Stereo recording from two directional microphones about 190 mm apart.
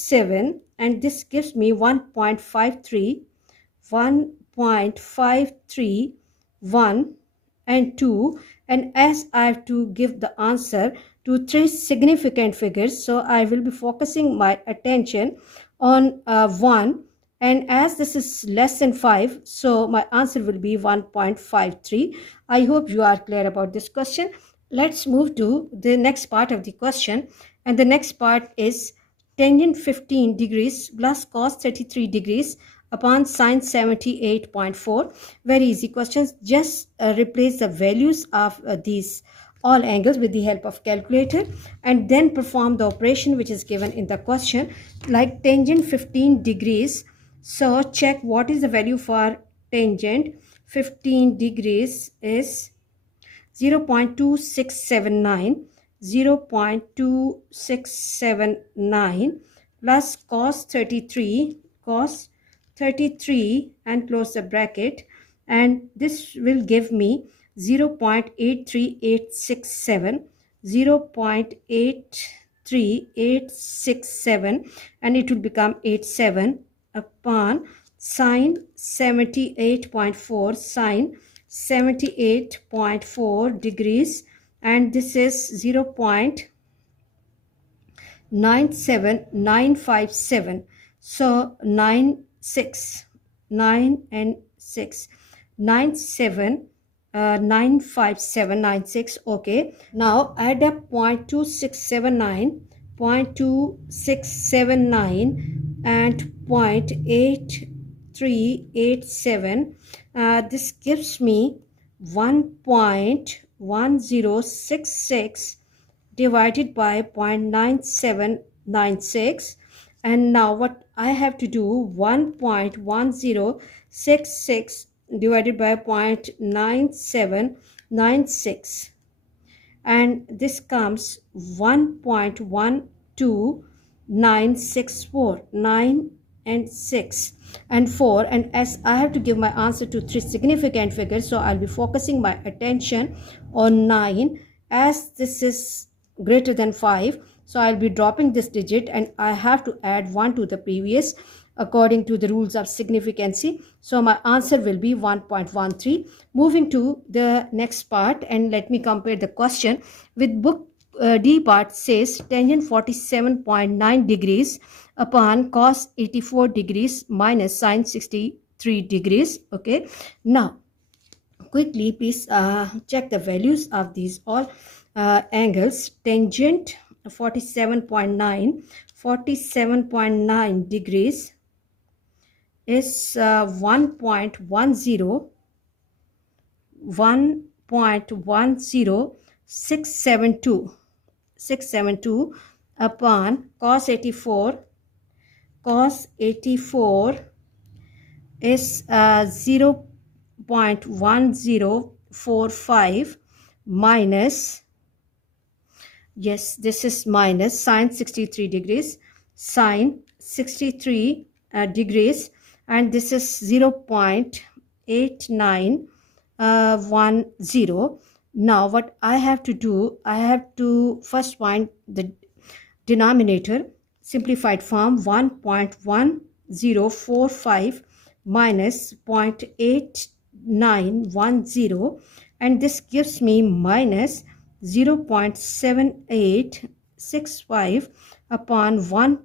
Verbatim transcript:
seven, and this gives me one point five three, one point five three, one and two. And as I have to give the answer to three significant figures, so I will be focusing my attention on uh, one, and as this is less than five, so my answer will be one point five three. I hope you are clear about this question. Let's move to the next part of the question, and the next part is tangent fifteen degrees plus cos thirty-three degrees upon sine seventy-eight point four. Very easy questions. Just uh, replace the values of uh, these all angles with the help of calculator, and then perform the operation which is given in the question, like tangent fifteen degrees. So check what is the value for tangent fifteen degrees is zero point two six seven nine, zero point two six seven nine plus cos thirty-three, cos thirty-three, and close the bracket, and this will give me zero point eight three eight six seven, zero point eight three eight six seven, and it will become eighty-seven upon sine seventy-eight point four, sine seventy-eight point four degrees, and this is zero point nine seven nine five seven. So nine six, nine and six, nine seven uh, nine five seven nine six. Okay, now add up zero point two six seven nine, zero point two six seven nine, and zero point eight three eight seven. Uh, this gives me one point one zero six six divided by zero point nine seven nine six. And now what I have to do, one point one zero six six divided by zero point nine seven nine six, and this comes one point one two nine six four, nine and six and four. And as I have to give my answer to three significant figures, so I'll be focusing my attention on nine. As this is greater than five, so I'll be dropping this digit, and I have to add one to the previous according to the rules of significancy. So my answer will be one point one three. Moving to the next part, and let me compare the question with book uh, D part. Says tangent forty-seven point nine degrees upon cos eighty-four degrees minus sine sixty-three degrees. Okay, now quickly please uh, check the values of these all uh, angles. Tangent forty-seven point nine, forty-seven point nine degrees is uh, one point one zero, one point one zero six seven two, six seven two upon cos eighty-four, cos eighty-four is uh, zero point one zero four five minus, yes, this is minus sine sixty-three degrees, sine sixty-three uh, degrees, and this is zero point eight nine one zero. Now what I have to do, I have to first find the denominator, simplified form, one point one zero four five minus zero point eight nine one zero, and this gives me minus zero point seven eight six five upon one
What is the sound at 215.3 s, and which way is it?
Speech, 40° left (ahead or behind).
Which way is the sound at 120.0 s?
35° left (ahead or behind).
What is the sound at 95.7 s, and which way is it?
A woman's voice, 40° left (ahead or behind).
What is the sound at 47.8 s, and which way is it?
Speech, 40° left (ahead or behind).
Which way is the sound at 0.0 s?
30° left (ahead or behind).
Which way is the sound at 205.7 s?
45° left (ahead or behind).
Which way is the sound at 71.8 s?
40° left (ahead or behind).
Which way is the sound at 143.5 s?
30° left (ahead or behind).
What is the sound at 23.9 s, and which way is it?
A woman's voice, 35° left (ahead or behind).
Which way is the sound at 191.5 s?
35° left (ahead or behind).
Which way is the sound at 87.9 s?
40° left (ahead or behind).